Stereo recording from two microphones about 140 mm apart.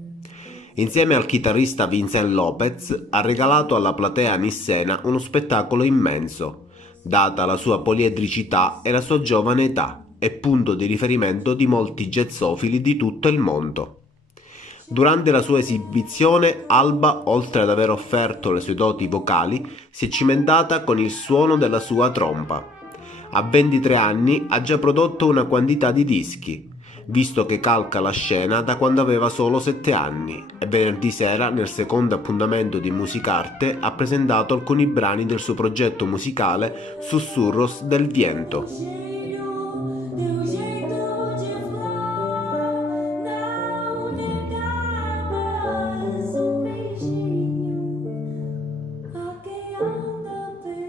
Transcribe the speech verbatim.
Insieme al chitarrista Vincent Lopez ha regalato alla platea nissena uno spettacolo immenso, data la sua poliedricità e la sua giovane età, e punto di riferimento di molti jazzofili di tutto il mondo. Durante la sua esibizione, Alba, oltre ad aver offerto le sue doti vocali, si è cimentata con il suono della sua trompa. A ventitré anni ha già prodotto una quantità di dischi, visto che calca la scena da quando aveva solo sette anni, e venerdì sera, nel secondo appuntamento di Musicarte, ha presentato alcuni brani del suo progetto musicale Sussurros del Viento.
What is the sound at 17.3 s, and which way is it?
Speech, 55° left (ahead or behind).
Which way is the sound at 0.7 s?
55° left (ahead or behind).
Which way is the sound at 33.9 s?
50° left (ahead or behind).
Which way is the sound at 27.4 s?
50° left (ahead or behind).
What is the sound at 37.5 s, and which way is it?
Speech, 55° left (ahead or behind).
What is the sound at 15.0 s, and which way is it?
Speech, 50° left (ahead or behind).